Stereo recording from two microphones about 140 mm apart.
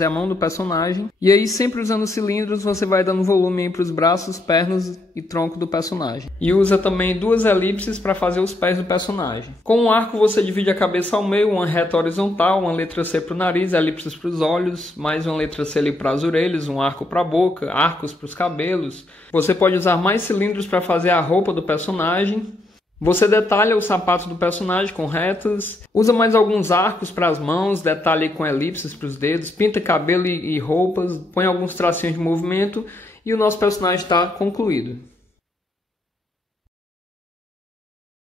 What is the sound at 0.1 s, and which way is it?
Speech, 10° left (ahead or behind).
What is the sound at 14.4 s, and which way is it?
Speech, centre (ahead or behind).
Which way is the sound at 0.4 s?
25° left (ahead or behind).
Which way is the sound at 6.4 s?
10° left (ahead or behind).